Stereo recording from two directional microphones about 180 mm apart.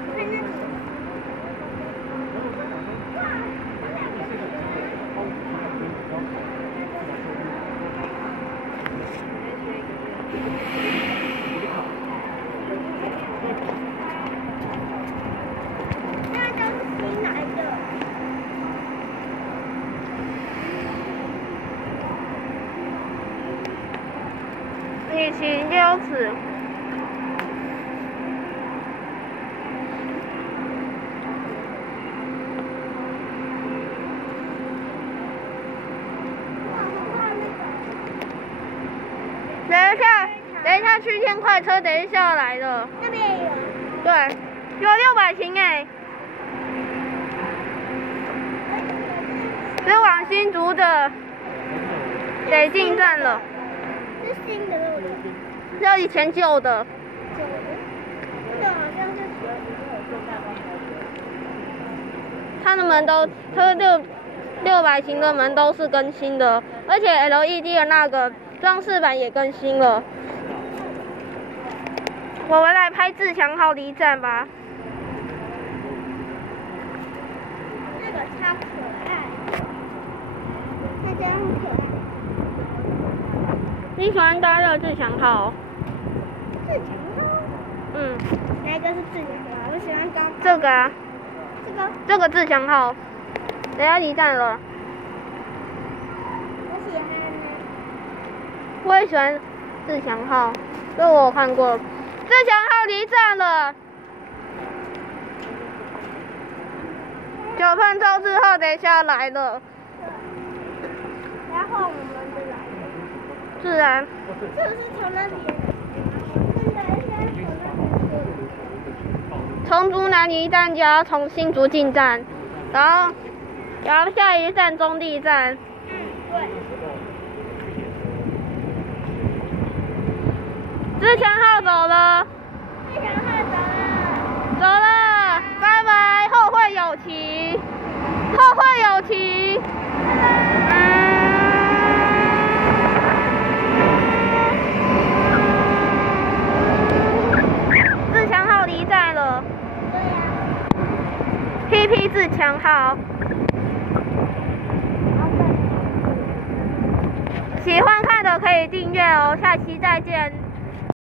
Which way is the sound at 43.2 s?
30° right (ahead or behind).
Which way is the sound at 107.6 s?
15° right (ahead or behind).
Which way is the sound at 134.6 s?
30° right (ahead or behind).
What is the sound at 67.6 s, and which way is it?
A woman's voice, 15° right (ahead or behind).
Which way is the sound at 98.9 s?
5° left (ahead or behind).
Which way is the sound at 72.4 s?
10° right (ahead or behind).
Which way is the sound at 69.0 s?
15° right (ahead or behind).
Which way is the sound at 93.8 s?
15° left (ahead or behind).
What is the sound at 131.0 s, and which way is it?
A woman's voice, 25° right (ahead or behind).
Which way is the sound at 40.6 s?
15° right (ahead or behind).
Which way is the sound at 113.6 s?
15° right (ahead or behind).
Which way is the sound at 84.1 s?
35° right (ahead or behind).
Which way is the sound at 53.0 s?
5° right (ahead or behind).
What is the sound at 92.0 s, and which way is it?
Speech, centre (ahead or behind).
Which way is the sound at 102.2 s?
Centre (ahead or behind).